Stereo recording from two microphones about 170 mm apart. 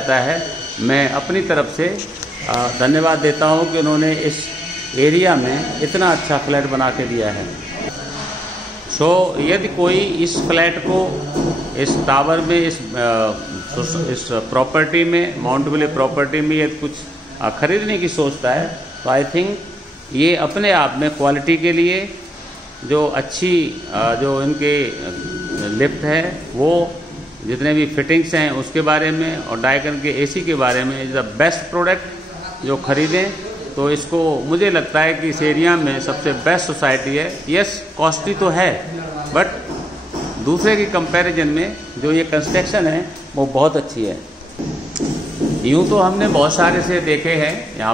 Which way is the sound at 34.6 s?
5° right (ahead or behind).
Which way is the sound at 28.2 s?
5° right (ahead or behind).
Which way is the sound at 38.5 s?
5° right (ahead or behind).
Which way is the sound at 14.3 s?
15° right (ahead or behind).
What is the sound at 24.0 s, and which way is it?
Speech, 15° right (ahead or behind).